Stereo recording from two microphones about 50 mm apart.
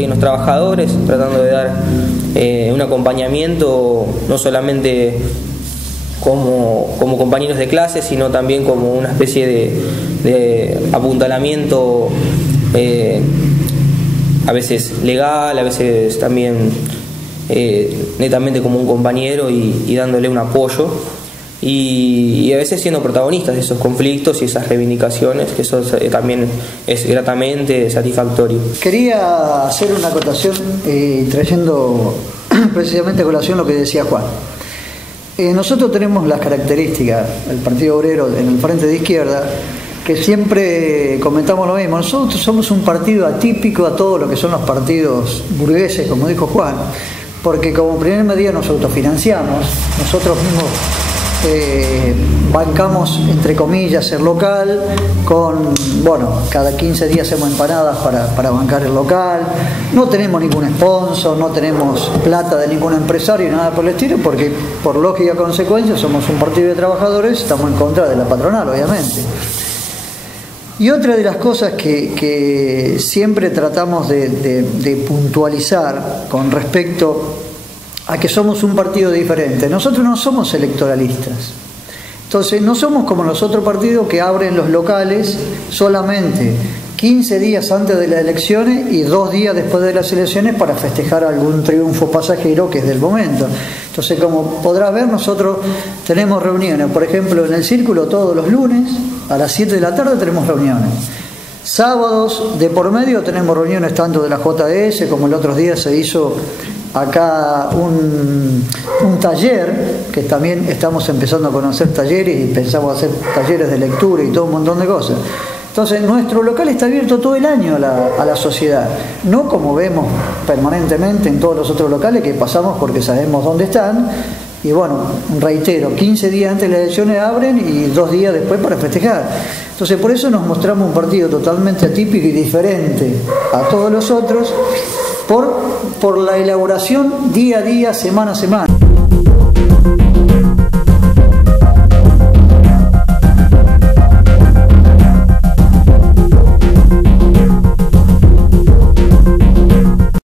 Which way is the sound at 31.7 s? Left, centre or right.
Right.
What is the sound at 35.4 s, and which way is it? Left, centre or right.
Speech, centre.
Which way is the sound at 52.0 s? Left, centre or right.
Centre.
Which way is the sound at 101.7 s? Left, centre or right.
Centre.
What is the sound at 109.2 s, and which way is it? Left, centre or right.
A woman's voice, centre.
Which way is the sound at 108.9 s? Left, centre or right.
Right.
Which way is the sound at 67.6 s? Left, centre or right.
Right.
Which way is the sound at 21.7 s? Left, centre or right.
Centre.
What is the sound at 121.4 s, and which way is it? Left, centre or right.
A woman's voice, right.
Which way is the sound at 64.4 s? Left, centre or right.
Right.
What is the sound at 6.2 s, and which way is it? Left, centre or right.
A man's voice, centre.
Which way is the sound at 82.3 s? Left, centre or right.
Centre.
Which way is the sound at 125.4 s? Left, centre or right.
Centre.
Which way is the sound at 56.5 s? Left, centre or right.
Centre.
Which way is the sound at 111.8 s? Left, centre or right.
Centre.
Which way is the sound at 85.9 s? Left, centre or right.
Centre.